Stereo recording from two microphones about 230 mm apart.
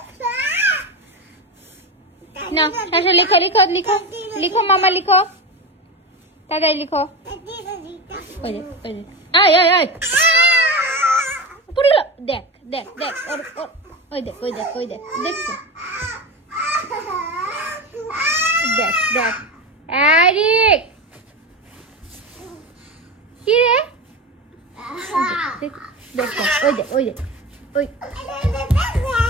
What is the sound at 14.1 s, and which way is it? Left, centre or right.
A woman's voice, left.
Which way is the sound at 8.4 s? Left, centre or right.
Left.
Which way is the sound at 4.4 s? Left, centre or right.
Left.